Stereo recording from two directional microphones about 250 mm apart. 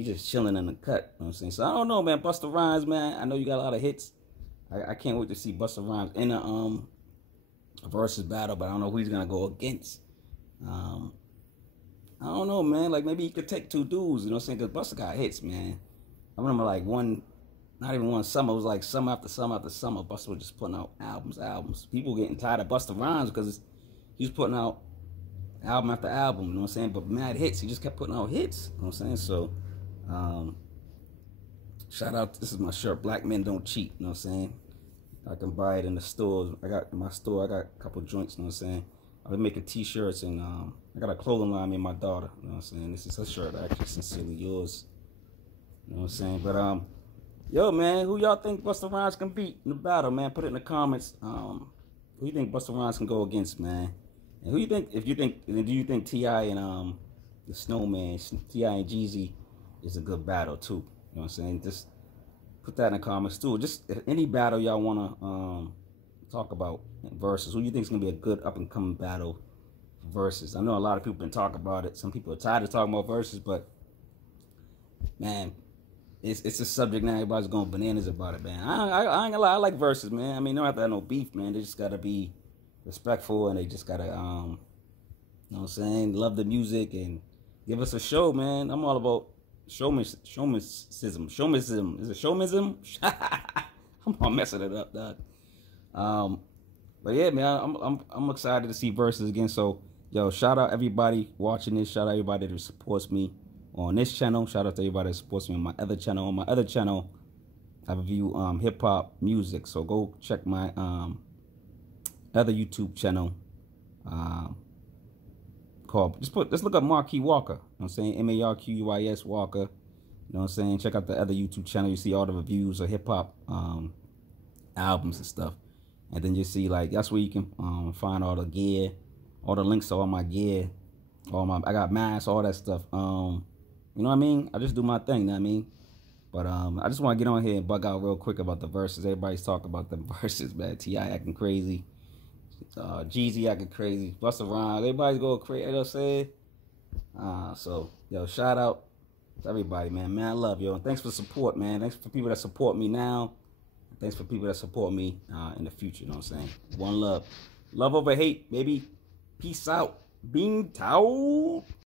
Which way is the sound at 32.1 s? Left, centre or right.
Centre.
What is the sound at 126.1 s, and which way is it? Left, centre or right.
Speech, centre.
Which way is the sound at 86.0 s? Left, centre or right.
Right.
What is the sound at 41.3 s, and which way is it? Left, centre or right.
Speech, centre.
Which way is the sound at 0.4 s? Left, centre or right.
Centre.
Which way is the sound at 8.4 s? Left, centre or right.
Centre.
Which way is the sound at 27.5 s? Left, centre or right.
Right.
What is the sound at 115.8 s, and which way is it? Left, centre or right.
Speech, centre.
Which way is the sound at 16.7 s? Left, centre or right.
Centre.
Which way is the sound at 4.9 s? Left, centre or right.
Centre.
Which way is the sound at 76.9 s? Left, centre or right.
Centre.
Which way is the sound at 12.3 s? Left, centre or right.
Centre.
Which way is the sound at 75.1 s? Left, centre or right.
Centre.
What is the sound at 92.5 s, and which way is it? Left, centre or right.
Speech, centre.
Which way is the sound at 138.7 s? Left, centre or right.
Centre.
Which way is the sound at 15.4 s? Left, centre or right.
Right.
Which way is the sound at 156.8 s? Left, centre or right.
Centre.